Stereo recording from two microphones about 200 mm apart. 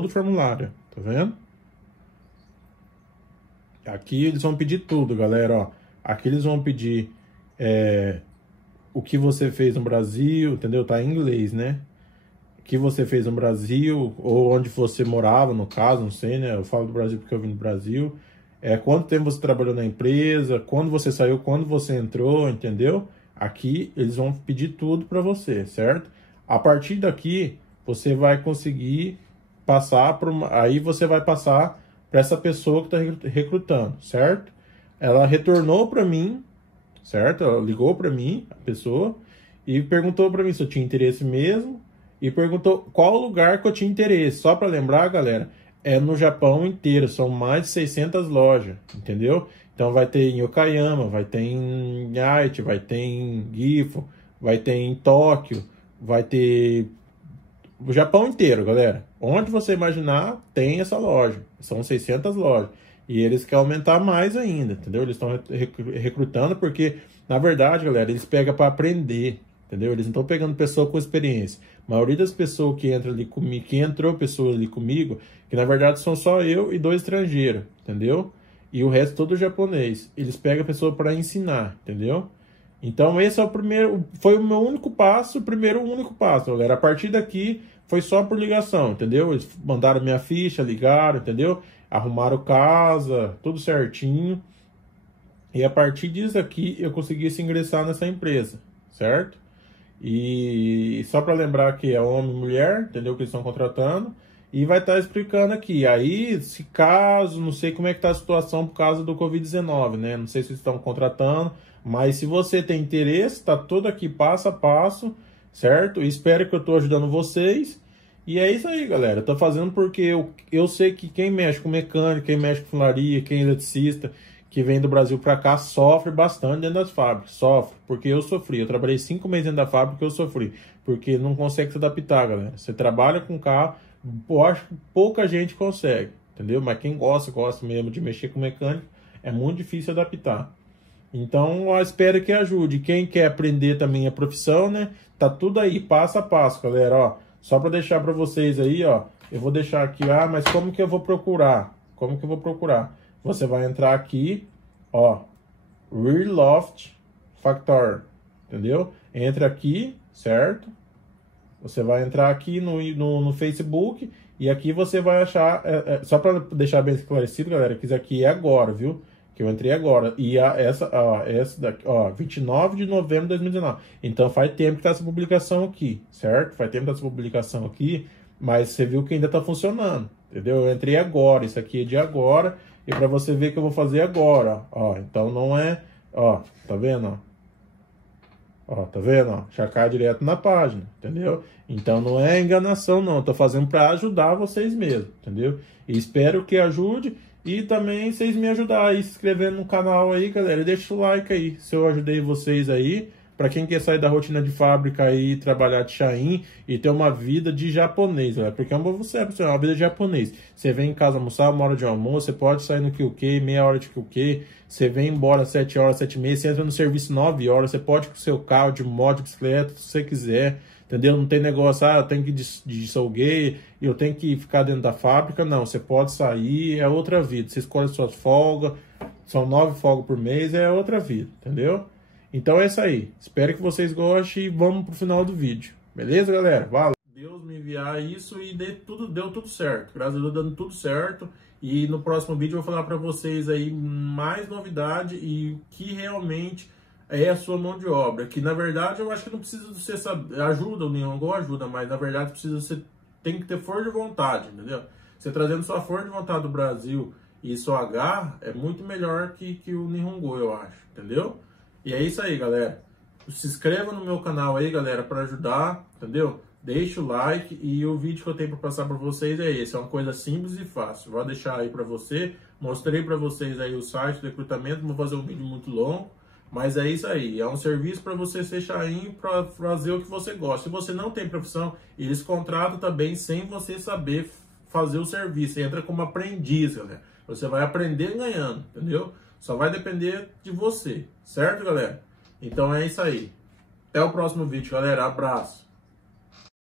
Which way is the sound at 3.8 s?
45° right (ahead or behind).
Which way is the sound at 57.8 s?
35° right (ahead or behind).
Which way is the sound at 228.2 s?
45° right (ahead or behind).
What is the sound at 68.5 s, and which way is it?
Speech, 40° right (ahead or behind).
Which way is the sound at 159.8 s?
35° right (ahead or behind).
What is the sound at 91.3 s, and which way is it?
Speech, 40° right (ahead or behind).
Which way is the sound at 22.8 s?
40° right (ahead or behind).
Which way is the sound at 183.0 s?
35° right (ahead or behind).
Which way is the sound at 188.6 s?
40° right (ahead or behind).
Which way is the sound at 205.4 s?
45° right (ahead or behind).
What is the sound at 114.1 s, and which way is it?
Speech, 35° right (ahead or behind).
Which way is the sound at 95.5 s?
40° right (ahead or behind).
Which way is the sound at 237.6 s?
10° right (ahead or behind).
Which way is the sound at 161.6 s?
35° right (ahead or behind).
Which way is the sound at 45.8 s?
40° right (ahead or behind).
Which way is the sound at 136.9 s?
40° right (ahead or behind).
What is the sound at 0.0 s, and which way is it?
Speech, 45° right (ahead or behind).